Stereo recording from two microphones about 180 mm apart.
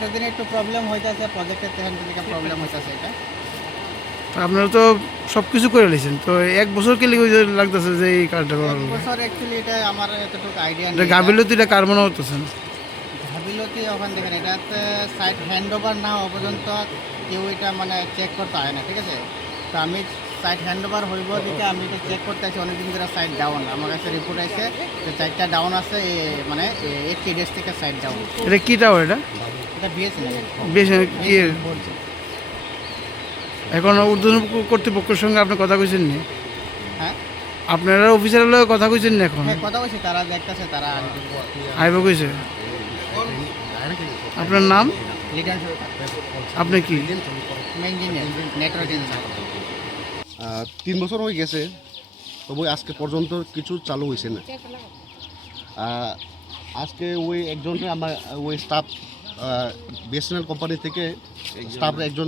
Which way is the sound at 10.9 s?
5° left (ahead or behind).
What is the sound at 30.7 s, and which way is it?
Speech, 5° right (ahead or behind).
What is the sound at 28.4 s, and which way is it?
Speech, 10° right (ahead or behind).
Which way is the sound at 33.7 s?
5° right (ahead or behind).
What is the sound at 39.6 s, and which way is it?
Speech, 20° right (ahead or behind).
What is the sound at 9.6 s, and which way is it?
Speech, 15° right (ahead or behind).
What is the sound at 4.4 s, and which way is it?
Speech, centre (ahead or behind).